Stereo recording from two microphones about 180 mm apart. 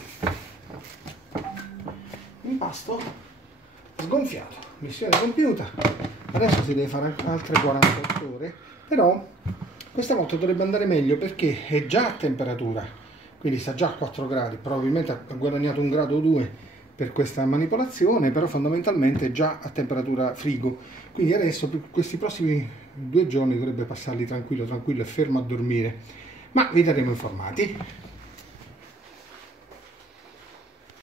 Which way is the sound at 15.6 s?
35° left (ahead or behind).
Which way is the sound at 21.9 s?
40° left (ahead or behind).